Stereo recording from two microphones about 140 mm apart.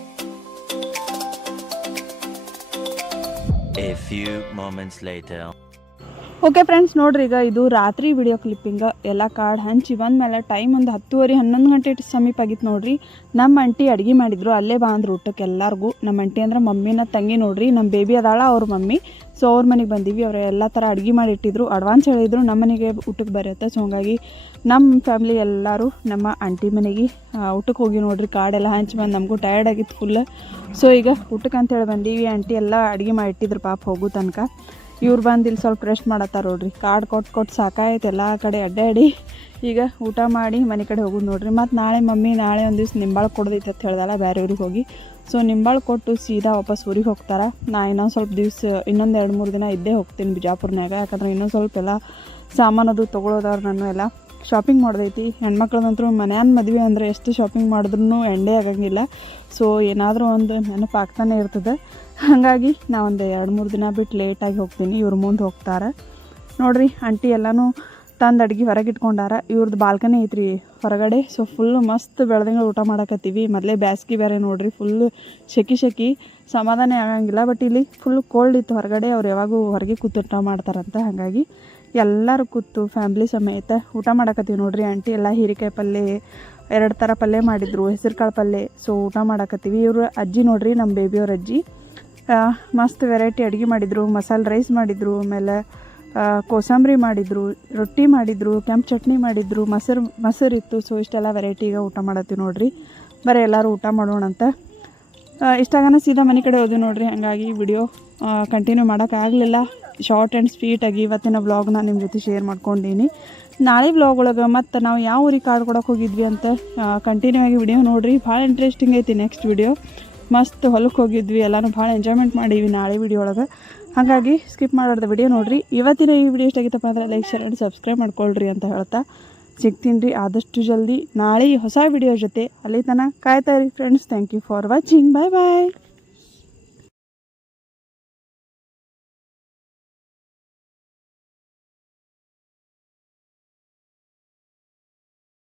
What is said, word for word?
A few moments later. Okay friends, ನೋಡ್ರಿ ಈಗ ಇದು ರಾತ್ರಿ ವಿಡಿಯೋ ಕ್ಲಿಪ್ಪಿಂಗ್ ಎಲ್ಲ ಕಾರ್ಡ್ ಹಂಚಿ ಬಂದಮೇಲೆ ಟೈಮ್ ಒಂದು ಹತ್ತುವರೆ ಹನ್ನೊಂದು ಗಂಟೆ ಸಮೀಪ ಆಗಿತ್ತು ನೋಡ್ರಿ. ನಮ್ಮ ಅಂಟಿ ಅಡುಗೆ ಮಾಡಿದ್ರು, ಅಲ್ಲೇ ಬಾ ಅಂದ್ರು ಊಟಕ್ಕೆ ಎಲ್ಲರಿಗೂ. ನಮ್ಮ ಅಂಟಿ ಅಂದ್ರೆ ಮಮ್ಮಿನ ತಂಗಿ ನೋಡ್ರಿ, ನಮ್ಮ ಬೇಬಿ ಅದಾಳ ಅವ್ರ ಮಮ್ಮಿ. ಸೊ ಅವ್ರ ಮನೆಗೆ ಬಂದೀವಿ. ಅವ್ರು ಎಲ್ಲ ಥರ ಅಡುಗೆ ಮಾಡಿಟ್ಟಿದ್ರು, ಅಡ್ವಾನ್ಸ್ ಹೇಳಿದ್ರು ನಮ್ಮ ಮನೆಗೆ ಊಟಕ್ಕೆ ಬರುತ್ತೆ. ಸೊ ಹಂಗಾಗಿ ನಮ್ಮ ಫ್ಯಾಮಿಲಿ ಎಲ್ಲರೂ ನಮ್ಮ ಆಂಟಿ ಮನೆಗೆ ಊಟಕ್ಕೆ ಹೋಗಿ ನೋಡ್ರಿ. ಕಾರ್ಡೆಲ್ಲ ಹಂಚಿ ಬಂದು ನಮಗೂ ಟಯರ್ಡ್ ಆಗಿತ್ತು ಫುಲ್. ಸೊ ಈಗ ಊಟಕ್ಕೆ ಅಂತೇಳಿ ಬಂದೀವಿ. ಆಂಟಿ ಎಲ್ಲ ಅಡುಗೆ ಮಾಡಿಟ್ಟಿದ್ರು ಪಾಪ ಹೋಗೋ ತನಕ. ಇವ್ರು ಬಂದು ಇಲ್ಲಿ ಸ್ವಲ್ಪ ರೆಸ್ಟ್ ಮಾಡತ್ತಾರ ನೋಡ್ರಿ. ಕಾರ್ಡ್ ಕೊಟ್ಟು ಕೊಟ್ಟು ಸಾಕಾಯ್ತು ಎಲ್ಲ ಕಡೆ ಅಡ್ಡಾಡಿ. ಈಗ ಊಟ ಮಾಡಿ ಮನೆ ಕಡೆ ಹೋಗೋದು ನೋಡ್ರಿ. ಮತ್ತು ನಾಳೆ ಮಮ್ಮಿ ನಾಳೆ ಒಂದು ದಿವ್ಸ ನಿಂಬಾಳು ಕೊಡೋದೈತೆ ಅಂತ ಹೇಳ್ದಲ್ಲ ಬೇರೆ ಊರಿಗೆ ಹೋಗಿ. ಸೊ ನಿಂಬಾಳು ಕೊಟ್ಟು ಸೀದಾ ವಾಪಸ್ ಊರಿಗೆ ಹೋಗ್ತಾರೆ. ನಾ ಇನ್ನೊಂದು ಸ್ವಲ್ಪ ದಿವ್ಸ ಇನ್ನೊಂದು ಎರಡು ಮೂರು ದಿನ ಇದ್ದೇ ಹೋಗ್ತೀನಿ ಬಿಜಾಪುರ್ನಾಗ. ಯಾಕಂದ್ರೆ ಇನ್ನೊಂದು ಸ್ವಲ್ಪ ಎಲ್ಲ ಸಾಮಾನದು ತೊಗೊಳೋದವ್ರು ನಾನು ಎಲ್ಲ ಶಾಪಿಂಗ್ ಮಾಡೋದೈತಿ. ಹೆಣ್ಮಕ್ಳದಂತೂ ಮನ್ಯಾನ ಮದುವೆ ಅಂದರೆ ಎಷ್ಟು ಶಾಪಿಂಗ್ ಮಾಡಿದ್ರೂ ಎಂಡೇ ಆಗಂಗಿಲ್ಲ. ಸೊ ಏನಾದರೂ ಒಂದು ನೆನಪು ಆಗ್ತಾನೆ ಇರ್ತದೆ. ಹಾಗಾಗಿ ನಾ ಒಂದು ಎರಡು ಮೂರು ದಿನ ಬಿಟ್ಟು ಲೇಟಾಗಿ ಹೋಗ್ತೀನಿ. ಇವ್ರು ಮುಂದೆ ಹೋಗ್ತಾರೆ ನೋಡಿರಿ. ಆಂಟಿ ಎಲ್ಲನೂ ತಂದು ಅಡುಗೆ ಹೊರಗೆ ಇಟ್ಕೊಂಡಾರ. ಇವ್ರದ್ದು ಬಾಲ್ಕನಿ ಐತ್ರಿ ಹೊರಗಡೆ. ಸೊ ಫುಲ್ ಮಸ್ತ್ ಬೆಳ್ದಂಗೆ ಊಟ ಮಾಡಕತ್ತೀವಿ. ಮೊದಲೇ ಬ್ಯಾಸ್ಗೆ ಬೇರೆ ನೋಡಿರಿ, ಫುಲ್ಲು ಶೆಕಿ ಶೆಕಿ ಸಮಾಧಾನ ಆಗಂಗಿಲ್ಲ. ಬಟ್ ಇಲ್ಲಿ ಫುಲ್ ಕೋಲ್ಡ್ ಇತ್ತು ಹೊರಗಡೆ. ಅವ್ರು ಯಾವಾಗೂ ಹೊರಗೆ ಕೂತು ಊಟ ಮಾಡ್ತಾರಂತ. ಹಾಗಾಗಿ ಎಲ್ಲರೂ ಕೂತು ಫ್ಯಾಮ್ಲಿ ಸಮೇತ ಊಟ ಮಾಡಕತ್ತೀವಿ ನೋಡಿರಿ. ಆಂಟಿ ಎಲ್ಲ ಹೀರೆಕಾಯಿ ಪಲ್ಯ ಎರಡು ಥರ ಪಲ್ಯ ಮಾಡಿದ್ರು, ಹೆಸರು ಕಾಳು ಪಲ್ಯ. ಸೊ ಊಟ ಮಾಡಕತ್ತೀವಿ. ಇವರು ಅಜ್ಜಿ ನೋಡಿರಿ, ನಮ್ಮ ಬೇಬಿಯವ್ರ ಅಜ್ಜಿ ಮಸ್ತ್ ವೆರೈಟಿ ಅಡುಗೆ ಮಾಡಿದರು. ಮಸಾಲೆ ರೈಸ್ ಮಾಡಿದರು, ಆಮೇಲೆ ಕೋಸಂಬರಿ ಮಾಡಿದರು, ರೊಟ್ಟಿ ಮಾಡಿದರು, ಕೆಂಪು ಚಟ್ನಿ ಮಾಡಿದರು, ಮೊಸರು ಮೊಸರು ಇತ್ತು. ಸೊ ಇಷ್ಟೆಲ್ಲ ವೆರೈಟಿಗೆ ಊಟ ಮಾಡತ್ತೀವಿ ನೋಡಿರಿ. ಬರೀ ಎಲ್ಲರೂ ಊಟ ಮಾಡೋಣ ಅಂತ ಇಷ್ಟಾಗನ ಸೀದಾ ಮನೆ ಕಡೆ ಹೋದ್ವಿ ನೋಡಿರಿ. ಹಾಗಾಗಿ ವಿಡಿಯೋ ಕಂಟಿನ್ಯೂ ಮಾಡೋಕ್ಕಾಗಲಿಲ್ಲ. ಶಾರ್ಟ್ ಆ್ಯಂಡ್ ಸ್ವೀಟಾಗಿ ಇವತ್ತಿನ ವ್ಲಾಗ್ನ ನಿಮ್ಮ ಜೊತೆ ಶೇರ್ ಮಾಡ್ಕೊಂಡೀನಿ. ನಾಳೆ ವ್ಲಾಗ್ ಒಳಗೆ ಮತ್ತು ನಾವು ಯಾವ ಊರಿಗೆ ಕಾರ್ಡ್ ಕೊಡೋಕೆ ಹೋಗಿದ್ವಿ ಅಂತ ಕಂಟಿನ್ಯೂ ಆಗಿ ವಿಡಿಯೋ ನೋಡಿರಿ. ಭಾಳ ಇಂಟ್ರೆಸ್ಟಿಂಗ್ ಐತಿ ನೆಕ್ಸ್ಟ್ ವಿಡಿಯೋ. ಮಸ್ತ್ ಹೊಲಕ್ಕೆ ಹೋಗಿದ್ವಿ, ಎಲ್ಲನೂ ಭಾಳ ಎಂಜಾಯ್ಮೆಂಟ್ ಮಾಡೀವಿ ನಾಳೆ ವಿಡಿಯೋ ಒಳಗೆ. ಹಾಗಾಗಿ ಸ್ಕಿಪ್ ಮಾಡೋದು ವಿಡಿಯೋ ನೋಡಿರಿ. ಇವತ್ತಿನ ಈ ವಿಡಿಯೋ ಎಷ್ಟಾಗಿತ್ತಪ್ಪ ಅಂದರೆ ಲೈಕ್ ಶೇರ್ ಆ್ಯಂಡ್ ಸಬ್ಸ್ಕ್ರೈಬ್ ಮಾಡ್ಕೊಳ್ರಿ ಅಂತ ಹೇಳ್ತಾ ಸಿಗ್ತೀನಿ ರೀ ಆದಷ್ಟು ಜಲ್ದಿ ನಾಳೆ ಹೊಸ ವಿಡಿಯೋ ಜೊತೆ. ಅಲ್ಲಿ ತನಕ ಕಾಯ್ತಾ ಇರಿ friends. Thank you for watching. Bye bye.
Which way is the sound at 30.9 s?
40° left (ahead or behind).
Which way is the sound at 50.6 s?
35° left (ahead or behind).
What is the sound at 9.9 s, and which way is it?
Speech, 45° left (ahead or behind).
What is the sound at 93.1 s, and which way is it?
Speech, 20° left (ahead or behind).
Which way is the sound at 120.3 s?
45° left (ahead or behind).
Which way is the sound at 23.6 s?
60° left (ahead or behind).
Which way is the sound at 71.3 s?
55° left (ahead or behind).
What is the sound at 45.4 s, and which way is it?
Speech, 40° left (ahead or behind).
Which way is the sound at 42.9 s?
75° left (ahead or behind).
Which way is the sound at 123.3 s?
10° left (ahead or behind).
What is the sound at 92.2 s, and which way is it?
Speech, 5° left (ahead or behind).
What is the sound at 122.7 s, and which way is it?
Speech, 30° left (ahead or behind).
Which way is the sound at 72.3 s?
30° left (ahead or behind).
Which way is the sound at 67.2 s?
20° left (ahead or behind).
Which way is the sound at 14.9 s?
55° left (ahead or behind).